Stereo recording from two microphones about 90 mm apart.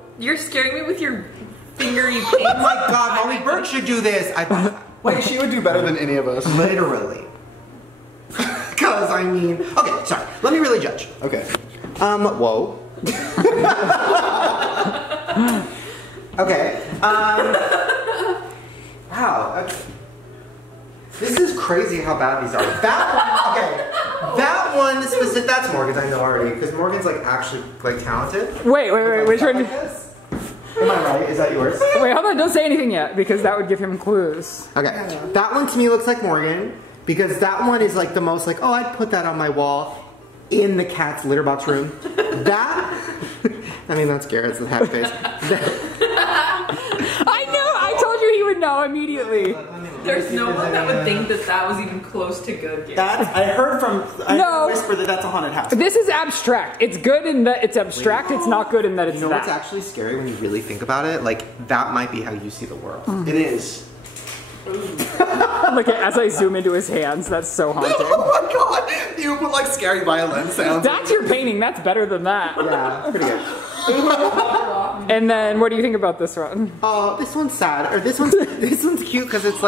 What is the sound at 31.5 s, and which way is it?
A woman's voice, 30° left (ahead or behind).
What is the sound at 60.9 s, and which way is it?
A man's voice, centre (ahead or behind).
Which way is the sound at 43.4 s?
80° left.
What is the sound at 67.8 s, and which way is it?
A man's voice, centre (ahead or behind).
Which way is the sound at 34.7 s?
80° left.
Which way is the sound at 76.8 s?
65° left (ahead or behind).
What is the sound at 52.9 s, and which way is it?
A woman's voice, 35° left (ahead or behind).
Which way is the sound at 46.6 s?
70° left (ahead or behind).